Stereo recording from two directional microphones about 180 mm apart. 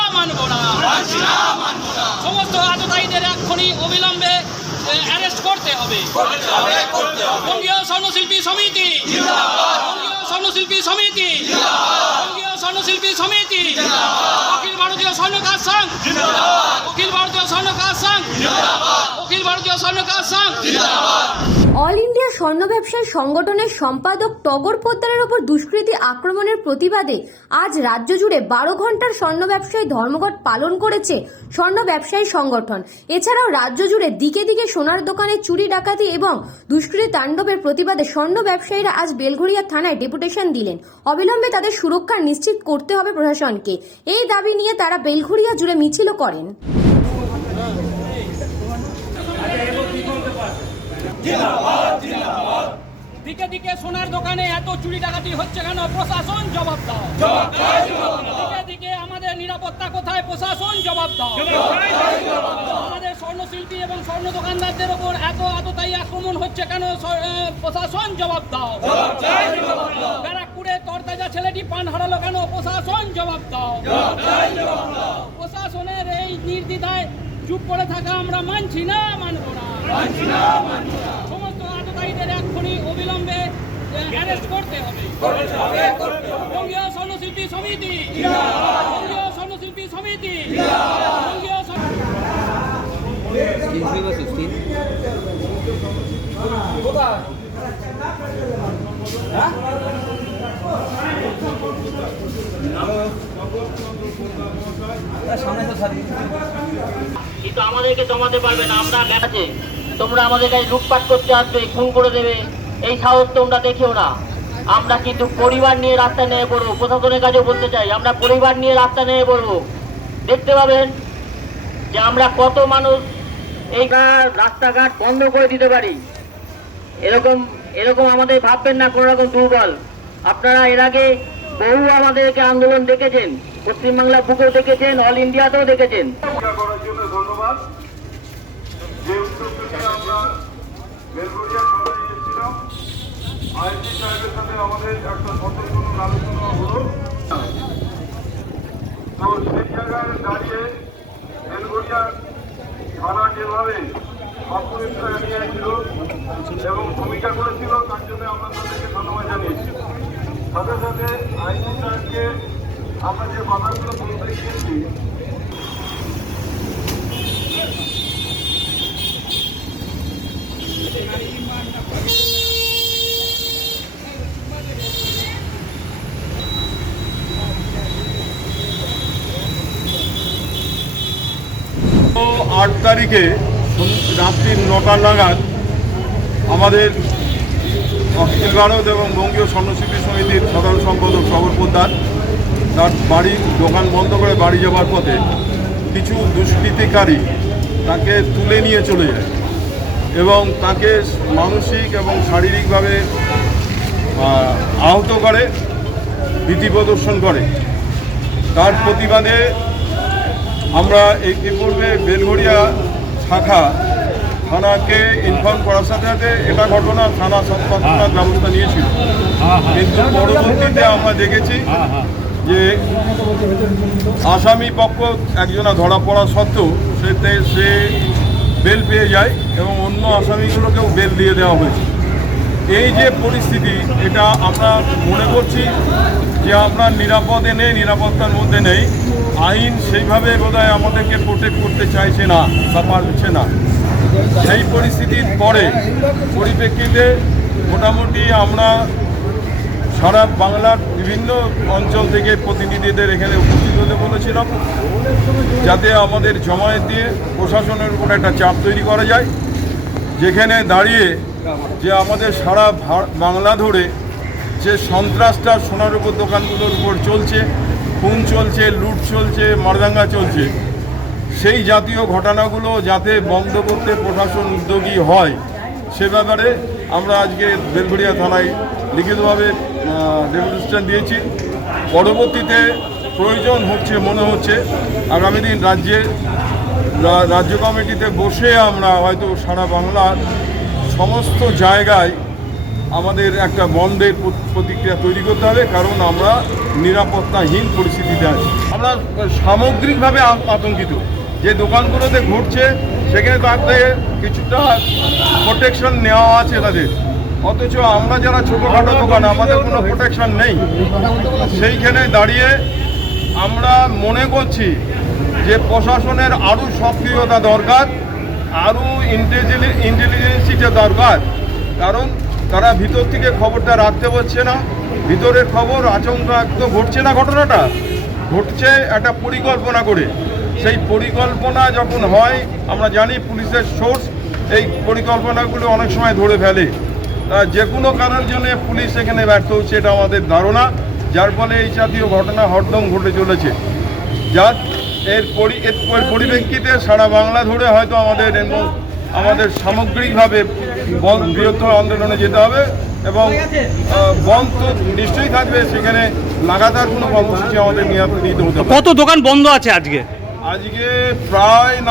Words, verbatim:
মানবো না, সমস্ত আততায়ীদের এক্ষুনি অবিলম্বে অ্যারেস্ট করতে হবে। বঙ্গীয় স্বর্ণশিল্পী সমিতি, বঙ্গীয় স্বর্ণশিল্পী সমিতি, বঙ্গীয় স্বর্ণশিল্পী সমিতি, অখিল ভারতীয় স্বর্ণকার সংঘ, অখিল ভারতীয় স্বর্ণকার সংঘ, অখিল ভারতীয় স্বর্ণকার সংঘ। অল ইন্ডিয়া স্বর্ণ ব্যবসায়ী সংগঠনের সম্পাদক টগর পোদ্দারের ওপর দুষ্কৃতী আক্রমণের প্রতিবাদে আজ রাজ্য জুড়ে বারো ঘন্টার স্বর্ণ ব্যবসায়ী ধর্মঘট পালন করেছে স্বর্ণ ব্যবসায়ী সংগঠন। এছাড়াও রাজ্য জুড়ে দিকে দিকে সোনার দোকানে চুরি ডাকাতি এবং দুষ্কৃতী তাণ্ডবের প্রতিবাদে স্বর্ণ ব্যবসায়ীরা আজ বেলঘরিয়া থানায় ডেপুটেশন দিলেন। অবিলম্বে তাদের সুরক্ষা নিশ্চিত করতে হবে প্রশাসনকে। এই দাবি নিয়ে তারা বেলঘরিয়া জুড়ে মিছিলও করেন। দিকে দিকে সোনার দোকানে এত চুরি ডাকাতি হচ্ছে কেন? প্রশাসন জবাব দাও। দিকে দিকে আমাদের নিরাপত্তা কোথায়? প্রশাসন জবাব দাও। আমাদের স্বর্ণশিল্পী এবং স্বর্ণ দোকানদারদের ওপর এত আততায়ী আক্রমণ হচ্ছে কেন? প্রশাসন জবাব দাও। ব্যারাকপুরে তরতাজা ছেলেটি পান হারালো কেন? প্রশাসন জবাব দাও। প্রশাসনের এই নির্দ্বিধায় চুপ করে থাকা আমরা মানছি না, মানব না। সমস্ত আততায়ীদের এক্ষুনি অবিলম্বে অ্যারেস্ট করতে হবে। বঙ্গীয় স্বর্ণশিল্পী সমিতি, বঙ্গীয় স্বর্ণশিল্পী সমিতি, বঙ্গীয় কিন্তু আমাদেরকে জমাতে পারবে না। আমরা গেছে তোমরা আমাদের কাছে লুটপাট করতে আসবে, খুন করে দেবে, এই সাহস তোমরা দেখিও না। আমরা কিন্তু পরিবার নিয়ে রাস্তা নিয়ে পড়বো। প্রশাসনের কাছেও বলতে চাই, আমরা পরিবার নিয়ে রাস্তা নিয়ে পড়বো। দেখতে পাবেন যে আমরা কত মানুষ এই রাস্তাঘাট বন্ধ করে দিতে পারি। এরকম এরকম আমাদের ভাববেন না কোনো রকম দুর্বল। আপনারা এর আগে বহু আমাদেরকে আন্দোলন দেখেছেন, পশ্চিমবাংলার বুকেও দেখেছেন, অল ইন্ডিয়াতেও দেখেছেন। ধন্যবাদ। যে উদ্যোগ থেকে আমরা বেলঘরিয়া শহরে এসেছিলাম, আইসি সাহেবের সাথে আমাদের একটা সতর্ক আলোচনা হলো। তো সেই জায়গায় দাঁড়িয়ে বেলঘরিয়া থানা যেভাবে অপরিষ্কার নিয়েছিল এবং ভূমিকা করেছিল, তার জন্য আমরা তাদেরকে ধন্যবাদ জানিয়েছি। সাথে সাথে আইসি সাহেবকে আমরা যে বাধাগুলো বলতে গিয়েছি, আট তারিখে রাত্রি নটা নাগাদ আমাদের অখিল ভারত এবং বঙ্গীয় স্বর্ণশিল্পী সমিতির সাধারণ সম্পাদক সবর পোদ্দার তার বাড়ির দোকান বন্ধ করে বাড়ি যাওয়ার পথে কিছু দুষ্কৃতিকারী তাকে তুলে নিয়ে চলে যায় এবং তাকে মানসিক এবং শারীরিকভাবে আহত করে, ভীতি প্রদর্শন করে। তার প্রতিবাদে আমরা এই পূর্বে বেলঘড়িয়া শাখা থানাকে ইনফর্ম করার সাথে সাথে এটা ঘটনা থানা তৎক্ষণাৎ ব্যবস্থা নিয়েছিল, কিন্তু পরবর্তীতে আমরা দেখেছি যে আসামি পক্ষ একজনা ধরা পড়া সত্ত্বেও সেতে সে বেল পেয়ে যায় এবং অন্য আসামিগুলোকেও বেল দিয়ে দেওয়া হয়েছে। এই যে পরিস্থিতি, এটা আমরা মনে করছি যে আমরা নিরাপদে নেই, নিরাপত্তার মধ্যে নেই। আইন সেইভাবে বোধহয় আমাদেরকে প্রোটেক্ট করতে চাইছে না বা পারছে না। সেই পরিস্থিতির পরে পরিপ্রেক্ষিতে মোটামুটি আমরা সারা বাংলার বিভিন্ন অঞ্চল থেকে প্রতিনিধিদের এখানে উপস্থিত হতে বলেছিলাম, যাতে আমাদের জমায়েত দিয়ে প্রশাসনের উপর একটা চাপ তৈরি করা যায়, যেখানে দাঁড়িয়ে যে আমাদের সারা বাংলা ধরে যে সন্ত্রাসটা সোনার উপর দোকানগুলোর উপর চলছে, খুন চলছে, লুট চলছে, মারদাঙ্গা চলছে, সেই জাতীয় ঘটনাগুলো যাতে বন্ধ করতে প্রশাসন উদ্যোগী হয় সে ব্যাপারে আমরা আজকে বেলঘড়িয়া থানায় লিখিতভাবে ডেপুটেশন দিয়েছি। পরবর্তীতে প্রয়োজন হচ্ছে মনে হচ্ছে আগামী দিন রাজ্যে রাজ্য কমিটিতে বসে আমরা হয়তো সারা বাংলার সমস্ত জায়গায় আমাদের একটা বন্ধের প্রতিক্রিয়া তৈরি করতে হবে, কারণ আমরা নিরাপত্তাহীন পরিস্থিতিতে আছি। আমরা সামগ্রিকভাবে আতঙ্কিত যে দোকানগুলোতে ঘুরছে, সেখানে তাদের কিছুটা প্রোটেকশন নেওয়া আছে তাদের, অথচ আমরা যারা ছোটোখাটো দোকান আমাদের কোনো প্রোটেকশন নেই। সেইখানে দাঁড়িয়ে আমরা মনে করছি যে প্রশাসনের আরও সক্রিয়তা দরকার, আরও ইন্টেলিজেন্স ইন্টেলিজেন্সিটা দরকার, কারণ তারা ভিতর থেকে খবরটা রাখতে পারছে না। ভিতরের খবর আচমকা তো ঘটছে না, ঘটনাটা ঘটছে একটা পরিকল্পনা করে। সেই পরিকল্পনা যখন হয়, আমরা জানি পুলিশের সোর্স এই পরিকল্পনাগুলো অনেক সময় ধরে ফেলে। যে কোনো কারণের জন্য পুলিশ এখানে ব্যর্থ হচ্ছে, এটা আমাদের ধারণা, যার ফলে এই জাতীয় ঘটনা হরদম ঘটে চলেছে। যার এর পরি এর পরিপ্রেক্ষিতে সারা বাংলা ধরে হয়তো আমাদের আমাদের সামগ্রিকভাবে বৃহত্তর আন্দোলনে যেতে হবে এবং বন্ধ তো নিশ্চয়ই থাকবে, সেখানে লাগাতার কোনো কর্মসূচি আমাদের নিতে হতে হবে। কত দোকান বন্ধ আছে আজকে? আজকে প্রায়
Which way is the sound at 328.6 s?
5° left (ahead or behind).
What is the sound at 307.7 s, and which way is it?
Speech, 10° left (ahead or behind).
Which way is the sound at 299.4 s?
10° left (ahead or behind).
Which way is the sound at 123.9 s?
65° right (ahead or behind).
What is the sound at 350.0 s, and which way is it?
A man's voice, 5° left (ahead or behind).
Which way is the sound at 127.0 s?
65° right (ahead or behind).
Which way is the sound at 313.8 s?
5° left (ahead or behind).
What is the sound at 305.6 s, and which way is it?
Speech, 5° left (ahead or behind).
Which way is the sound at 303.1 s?
5° left (ahead or behind).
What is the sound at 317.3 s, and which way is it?
Speech, 5° left (ahead or behind).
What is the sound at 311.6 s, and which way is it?
Speech, 5° left (ahead or behind).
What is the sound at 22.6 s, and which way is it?
A woman's voice, 15° left (ahead or behind).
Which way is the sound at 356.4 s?
10° left (ahead or behind).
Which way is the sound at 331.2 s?
5° left (ahead or behind).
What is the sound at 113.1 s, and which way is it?
A man's voice, 30° right (ahead or behind).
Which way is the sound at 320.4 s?
5° left (ahead or behind).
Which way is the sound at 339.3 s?
5° left (ahead or behind).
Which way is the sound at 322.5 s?
5° left (ahead or behind).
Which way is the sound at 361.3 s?
10° left (ahead or behind).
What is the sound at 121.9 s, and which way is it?
A man's voice, 30° right (ahead or behind).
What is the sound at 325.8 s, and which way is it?
Speech, 5° left (ahead or behind).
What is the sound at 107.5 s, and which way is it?
A man's voice, 35° right (ahead or behind).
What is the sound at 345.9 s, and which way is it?
A man's voice, 5° left (ahead or behind).